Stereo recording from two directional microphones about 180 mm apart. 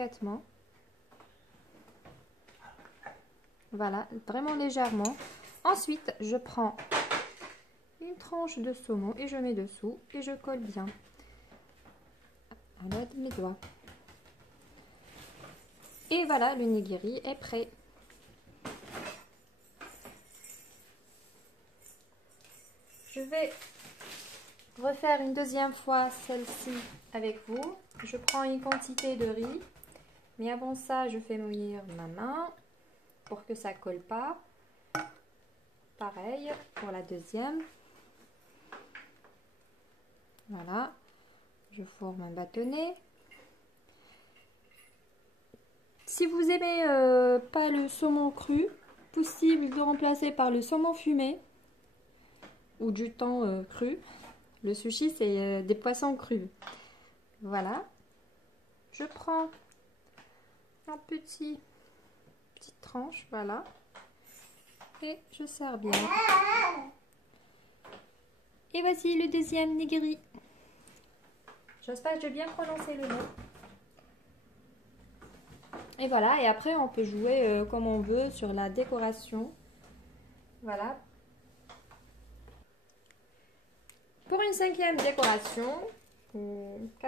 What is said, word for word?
Délicatement. Voilà, vraiment légèrement. Ensuite, je prends une tranche de saumon et je mets dessous et je colle bien à l'aide de mes doigts. Et voilà, le nigiri est prêt. Je vais refaire une deuxième fois celle-ci avec vous. Je prends une quantité de riz, mais avant ça, je fais mouillir ma main pour que ça colle pas. Pareil pour la deuxième. Voilà, je forme un bâtonnet. Si vous aimez euh, pas le saumon cru, possible de remplacer par le saumon fumé ou du thon euh, cru. Le sushi, c'est euh, des poissons crus. Voilà. Je prends un petit petite tranche, voilà. Et je serre bien. Et voici le deuxième nigiri. J'espère que j'ai bien prononcé le nom. Et voilà, et après on peut jouer euh, comme on veut sur la décoration. Voilà. Pour une cinquième décoration,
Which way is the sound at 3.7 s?
20° left (ahead or behind).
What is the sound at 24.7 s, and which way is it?
Speech, 10° left (ahead or behind).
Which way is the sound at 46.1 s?
20° left (ahead or behind).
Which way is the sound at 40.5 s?
25° left (ahead or behind).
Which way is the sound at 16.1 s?
25° left (ahead or behind).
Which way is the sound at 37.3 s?
20° left (ahead or behind).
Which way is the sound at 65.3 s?
25° left (ahead or behind).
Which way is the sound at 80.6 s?
10° left (ahead or behind).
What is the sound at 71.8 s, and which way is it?
A woman's voice, 15° left (ahead or behind).